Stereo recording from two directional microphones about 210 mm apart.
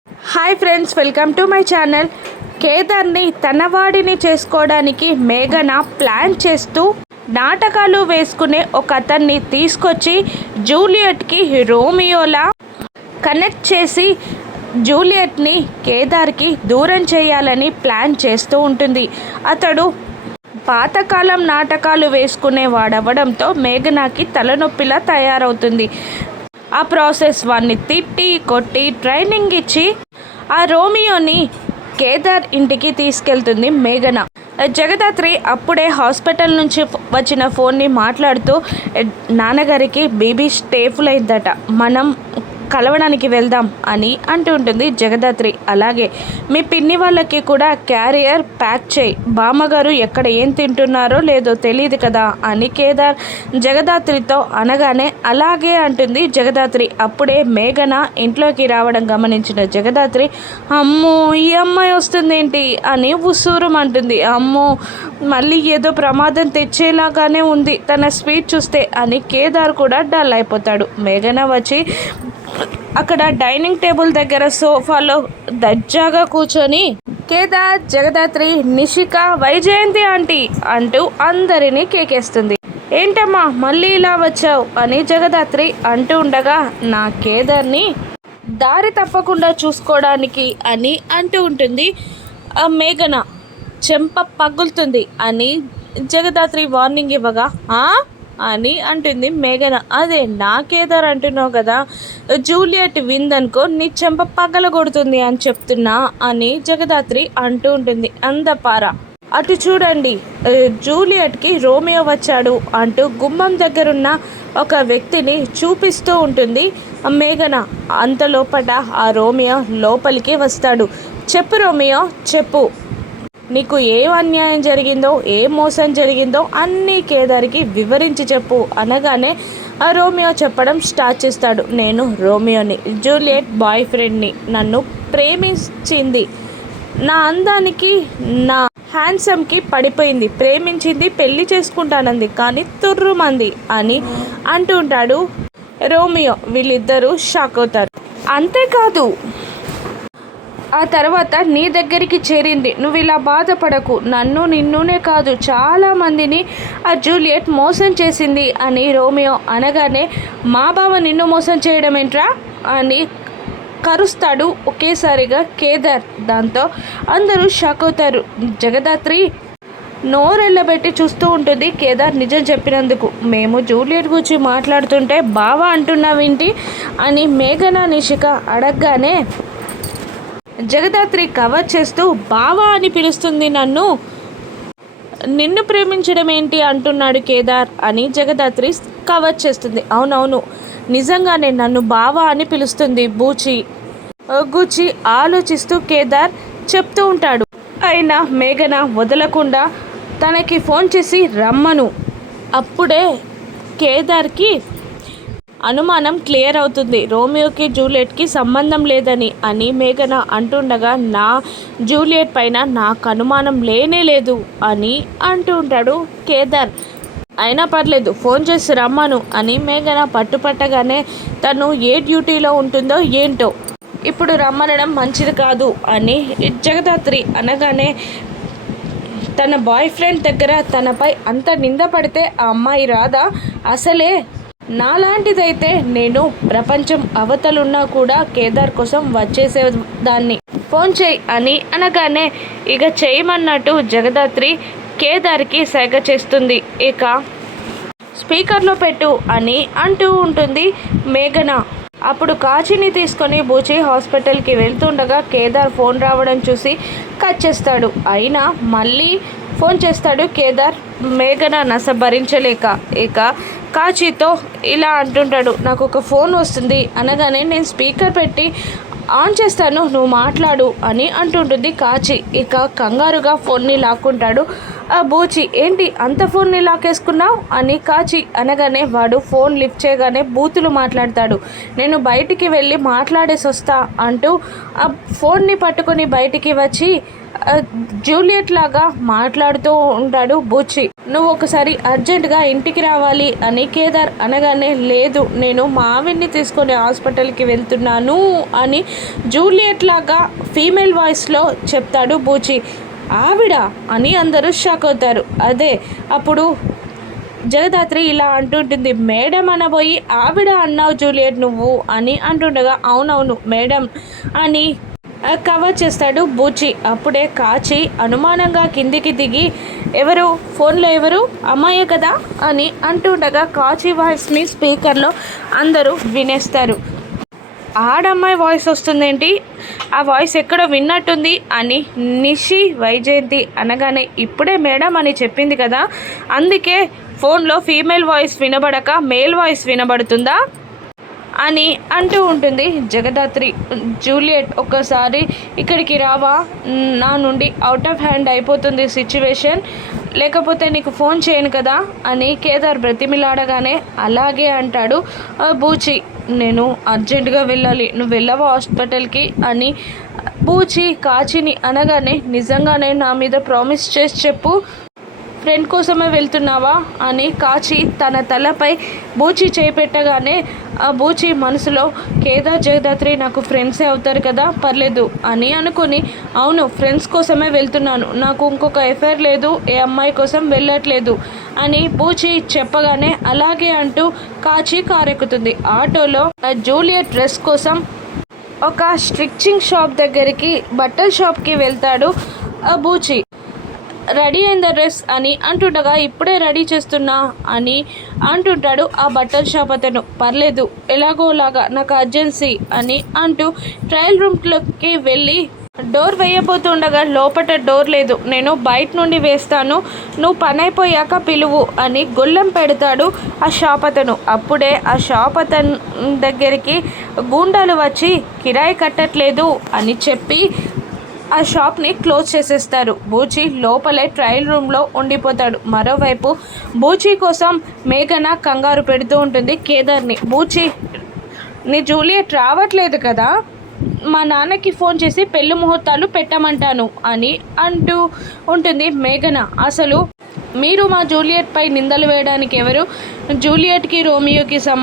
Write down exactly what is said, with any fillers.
Hi friends, welcome to my channel. కేదార్ని తనవాడిని చేసుకోవడానికి మేఘన plan చేస్తూ నాటకాలు వేసుకునే ఒక అతన్ని తీసుకొచ్చి జూలియట్కి రోమియోలా కనెక్ట్ చేసి జూలియట్ని కేదార్కి దూరం చేయాలని ప్లాన్ చేస్తూ ఉంటుంది. అతడు పాతకాలం నాటకాలు వేసుకునేవాడవడంతో మేఘనాకి తలనొప్పిలా తయారవుతుంది. ఆ ప్రాసెస్ వాడిని తిట్టి కొట్టి ట్రైనింగ్ ఇచ్చి ఆ రోమియోని కేదార్ ఇంటికి తీసుకెళ్తుంది మేఘన. జగదాత్రి అప్పుడే హాస్పిటల్ నుంచి వచ్చిన ఫోన్ని మాట్లాడుతూ, నాన్నగారికి బేబీ స్టేబుల్ అయిందట, మనం కలవడానికి వెళ్దాం అని అంటూ ఉంటుంది జగదాత్రి. అలాగే మీ పిన్ని వాళ్ళకి కూడా క్యారియర్ ప్యాక్ చేయి, బామ్మగారు ఎక్కడ ఏం తింటున్నారో లేదో తెలియదు కదా అని కేదార్ జగదాత్రితో అనగానే అలాగే అంటుంది జగదాత్రి. అప్పుడే మేఘన ఇంట్లోకి రావడం గమనించిన జగదాత్రి, అమ్మో ఈ అమ్మాయి వస్తుందేంటి అని ఉసూరం అంటుంది. అమ్మో మళ్ళీ ఏదో ప్రమాదం తెచ్చేలాగానే ఉంది తన స్పీడ్ చూస్తే అని కేదార్ కూడా డల్ అయిపోతాడు. మేఘన వచ్చి అక్కడ డైనింగ్ టేబుల్ దగ్గర సోఫాలో దర్జాగా కూర్చొని కేదార్, జగదాత్రి, నిషిక, వైజయంతి ఆంటీ అంటూ అందరినీ కేకేస్తుంది. ఏంటమ్మా మళ్ళీ ఇలా వచ్చావు అని జగదాత్రి అంటూ ఉండగా, నా కేదార్ని దారి తప్పకుండా చూసుకోవడానికి అని అంటూ ఉంటుంది. మేఘన చెంప పగులుతుంది అని జగదాత్రి వార్నింగ్ ఇవ్వగా అని అంటుంది మేఘన. అదే నా కేదార్ అంటున్నావు కదా, జూలియట్ విందనుకో నీ చెంప పగల కొడుతుంది అని చెప్తున్నా అని జగదాత్రి అంటూ ఉంటుంది. అందపార అటు చూడండి, జూలియట్కి రోమియో వచ్చాడు అంటూ గుమ్మం దగ్గరున్న ఒక వ్యక్తిని చూపిస్తూ ఉంటుంది మేఘన. అంత లోపల ఆ రోమియో లోపలికి వస్తాడు. చెప్పు రోమియో చెప్పు, నీకు ఏ అన్యాయం జరిగిందో ఏ మోసం జరిగిందో అన్నీ కేదార్కి వివరించి చెప్పు అనగానే ఆ రోమియో చెప్పడం స్టార్ట్ చేస్తాడు. నేను రోమియోని, జూలియట్ బాయ్ ఫ్రెండ్ని, నన్ను ప్రేమించింది, నా అందానికి నా హ్యాండ్సమ్కి పడిపోయింది, ప్రేమించింది, పెళ్లి చేసుకుంటానంది, కానీ తుర్రుమంది అని అంటూ ఉంటాడు రోమియో. వీళ్ళిద్దరూ షాక్ అవుతారు. అంతేకాదు ఆ తర్వాత నీ దగ్గరికి చేరింది, నువ్వు ఇలా బాధపడకు, నన్ను నిన్నునే కాదు చాలామందిని ఆ జూలియట్ మోసం చేసింది అని రోమియో అనగానే, మా బావ నిన్ను మోసం చేయడం ఏంట్రా అని కరుస్తాడు ఒకేసారిగా కేదార్. దాంతో అందరూ షాక్ అవుతారు. జగదాత్రి నోరెళ్ళబెట్టి చూస్తూ ఉంటుంది కేదార్ నిజం చెప్పినందుకు. మేము జూలియట్ గురించి మాట్లాడుతుంటే బావ అంటున్నావేంటి అని మేఘన, నిషిక అడగగానే జగదాత్రి కవర్ చేస్తూ, బావా అని పిలుస్తుంది నన్ను, నిన్ను ప్రేమించడం ఏంటి అంటున్నాడు కేదార్ అని జగదాత్రి కవర్ చేస్తుంది. అవునవును నిజంగానే నన్ను బావా అని పిలుస్తుంది బూచి గుచ్చి ఆలోచిస్తూ కేదార్ చెప్తూ ఉంటాడు. అయినా మేఘన వదలకుండా తనకి ఫోన్ చేసి రమ్మను. అప్పుడే కేదార్కి అనుమానం క్లియర్ అవుతుంది, రోమియోకి జూలియట్కి సంబంధం లేదని అని మేఘన అంటుండగా, నా జూలియట్ పైన నాకు అనుమానం లేనే లేదు అని అంటూ ఉంటాడు కేదార్. అయినా పర్లేదు ఫోన్ చేసి రమ్మను అని మేఘన పట్టుపట్టగానే తను ఏ డ్యూటీలో ఉంటుందో ఏంటో ఇప్పుడు రమ్మనడం మంచిది కాదు అని జగదాత్రి అనగానే, తన బాయ్ ఫ్రెండ్ దగ్గర తనపై అంత నింద పడితే ఆ అమ్మాయి రాదా? అసలే నాలాంటిదైతే నేను ప్రపంచం అవతలున్నా కూడా కేదార్ కోసం వచ్చేసేదాన్ని, ఫోన్ చేయి అని అనగానే ఇక చేయమన్నట్టు జగదాత్రి కేదార్కి సైగ చేస్తుంది. ఇక స్పీకర్లో పెట్టు అని అంటూ ఉంటుంది మేఘన. అప్పుడు కాచిని తీసుకొని బూచి హాస్పిటల్కి వెళ్తుండగా కేదార్ ఫోన్ రావడం చూసి కట్ చేస్తాడు. అయినా మళ్ళీ ఫోన్ చేస్తాడు కేదార్ మేఘన నస భరించలేక. ఇక కాచితో ఇలా అంటుంటాడు, నాకు ఒక ఫోన్ వస్తుంది అనగానే నేను స్పీకర్ పెట్టి ఆన్ చేస్తాను, నువ్వు మాట్లాడు అని అంటుంటుంది కాచి. ఇక కంగారుగా ఫోన్ని లాక్కుంటాడు ఆ బూచి. ఏంటి అంత ఫోన్ని లాకేసుకున్నావు అని కాచి అనగానే వాడు ఫోన్ లిఫ్ట్ చేయగానే బూతులు మాట్లాడతాడు. నేను బయటికి వెళ్ళి మాట్లాడేసి వస్తా అంటూ ఆ ఫోన్ని పట్టుకొని బయటికి వచ్చి జూలియట్ లాగా మాట్లాడుతూ ఉంటాడు బూచి. నువ్వు ఒకసారి అర్జెంటుగా ఇంటికి రావాలి అని కేదార్ అనగానే లేదు నేను మావిన్ని తీసుకొని హాస్పిటల్కి వెళ్తున్నాను అని జూలియట్ లాగా ఫీమేల్ వాయిస్లో చెప్తాడు బూచి. ఆవిడ అని అందరూ షాక్ అవుతారు. అదే అప్పుడు జగదాత్రి ఇలా అంటుంటుంది, మేడం అనబోయి ఆవిడ అన్నావు జూలియట్ నువ్వు అని అంటుండగా అవునవును మేడం అని కవర్ చేస్తాడు బూచి. అప్పుడే కాచి అనుమానంగా కిందికి దిగి ఎవరు ఫోన్లో ఎవరు అమ్మాయే కదా అని అంటుండగా కాచి వాయిస్ని స్పీకర్లో అందరూ వినేస్తారు. ఆడమ్మాయి వాయిస్ వస్తుందేంటి, ఆ వాయిస్ ఎక్కడో విన్నట్టుంది అని నిషి వైజయంతి అనగానే ఇప్పుడే మేడం అని చెప్పింది కదా, అందుకే ఫోన్లో ఫీమేల్ వాయిస్ వినబడక మేల్ వాయిస్ వినబడుతుందా అని అంటూ ఉంటుంది జగదాత్రి. జూలియట్ ఒక్కసారి ఇక్కడికి రావా, నా నుండి అవుట్ ఆఫ్ హ్యాండ్ అయిపోతుంది సిచ్యువేషన్, లేకపోతే నీకు ఫోన్ చేయను కదా అని కేదార్ బ్రతిమిలాడగానే అలాగే అంటాడు బూచి. నేను అర్జెంటుగా వెళ్ళాలి, నువ్వు వెళ్ళవా హాస్పిటల్కి అని బూచి కాచిని అనగానే నిజంగానే నా మీద ప్రామిస్ చేసి చెప్పు, ఫ్రెండ్ కోసమే వెళ్తున్నావా అని కాచి తన తలపై బూచి చేపెట్టగానే ఆ బూచి మనసులో కేదార్ జగదాత్రి నాకు ఫ్రెండ్సే అవుతారు కదా పర్లేదు అని అనుకుని అవును ఫ్రెండ్స్ కోసమే వెళ్తున్నాను, నాకు ఇంకొక ఎఫైర్ లేదు, ఏ అమ్మాయి కోసం వెళ్ళట్లేదు అని బూచి చెప్పగానే అలాగే అంటూ కాచి కారెక్కుతుంది. ఆటోలో జూలియట్ డ్రెస్ కోసం ఒక స్టిచ్చింగ్ షాప్ దగ్గరికి బట్టల షాప్కి వెళ్తాడు బూచి. రెడీ అయిందా డ్రెస్ అని అంటుండగా ఇప్పుడే రెడీ చేస్తున్నా అని అంటుంటాడు ఆ బట్టల షాప్ అతను. పర్లేదు ఎలాగోలాగా నాకు అర్జెన్సీ అని అంటూ ట్రయల్ రూమ్లోకి వెళ్ళి డోర్ వేయబోతుండగా లోపల డోర్ లేదు, నేను బయట నుండి వేస్తాను, నువ్వు పని అయిపోయాక పిలువు అని గొల్లెం పెడతాడు ఆ షాప్ అతను. అప్పుడే ఆ షాప్ అతను దగ్గరికి గూండాలు వచ్చి కిరాయి కట్టట్లేదు అని చెప్పి ఆ షాప్ని క్లోజ్ చేసేస్తారు. బూచి లోపలే ట్రయల్ రూమ్లో ఉండిపోతాడు. మరోవైపు బూచి కోసం మేఘన కంగారు పెడుతూ ఉంటుంది కేదార్ని. బూచి నీ జూలియట్ రావట్లేదు కదా, మా నాన్నకి ఫోన్ చేసి పెళ్లి ముహూర్తాలు పెట్టమంటాను అని అంటూ ఉంటుంది మేఘన. అసలు మీరు మా జూలియట్ పై నిందలు వేయడానికి ఎవరు, జూలియట్కి రోమియోకి సంబంధించి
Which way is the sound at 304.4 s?
25° right (ahead or behind).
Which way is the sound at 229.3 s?
30° right (ahead or behind).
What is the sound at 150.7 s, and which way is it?
A woman's voice, 15° right (ahead or behind).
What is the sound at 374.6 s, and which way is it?
A woman's voice, 20° right (ahead or behind).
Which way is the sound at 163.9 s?
15° right (ahead or behind).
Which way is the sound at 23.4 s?
10° right (ahead or behind).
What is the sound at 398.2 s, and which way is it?
A woman's voice, 20° right (ahead or behind).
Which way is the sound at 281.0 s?
15° right (ahead or behind).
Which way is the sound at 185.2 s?
20° right (ahead or behind).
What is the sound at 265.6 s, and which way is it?
A woman's voice, 15° right (ahead or behind).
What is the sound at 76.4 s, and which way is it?
A woman's voice, 20° right (ahead or behind).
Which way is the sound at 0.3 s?
15° right (ahead or behind).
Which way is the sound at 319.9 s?
15° right (ahead or behind).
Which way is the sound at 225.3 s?
35° right (ahead or behind).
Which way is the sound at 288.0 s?
20° right (ahead or behind).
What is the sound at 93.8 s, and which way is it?
A woman's voice, 20° right (ahead or behind).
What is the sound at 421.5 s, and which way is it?
Speech, 15° right (ahead or behind).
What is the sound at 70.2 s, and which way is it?
A woman's voice, 10° right (ahead or behind).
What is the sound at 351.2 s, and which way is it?
A woman's voice, 15° right (ahead or behind).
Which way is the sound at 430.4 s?
10° right (ahead or behind).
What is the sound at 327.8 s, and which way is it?
A woman's voice, 10° right (ahead or behind).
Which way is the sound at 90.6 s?
40° right (ahead or behind).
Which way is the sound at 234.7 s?
20° right (ahead or behind).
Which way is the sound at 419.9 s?
25° right (ahead or behind).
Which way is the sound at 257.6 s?
15° right (ahead or behind).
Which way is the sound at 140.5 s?
10° right (ahead or behind).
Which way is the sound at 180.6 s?
15° right (ahead or behind).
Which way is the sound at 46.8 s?
10° right (ahead or behind).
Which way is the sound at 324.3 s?
20° left (ahead or behind).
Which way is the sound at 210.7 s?
20° right (ahead or behind).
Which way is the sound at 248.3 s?
5° right (ahead or behind).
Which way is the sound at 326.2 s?
5° right (ahead or behind).